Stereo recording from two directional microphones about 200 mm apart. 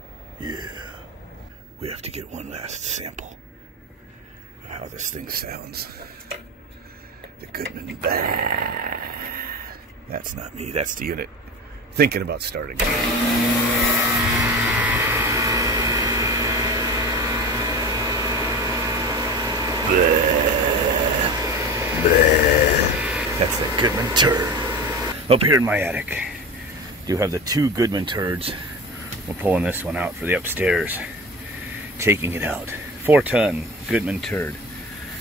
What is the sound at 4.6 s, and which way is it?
Speech, 35° right (ahead or behind).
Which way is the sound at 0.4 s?
20° right (ahead or behind).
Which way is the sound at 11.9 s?
55° right (ahead or behind).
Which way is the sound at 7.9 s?
50° right (ahead or behind).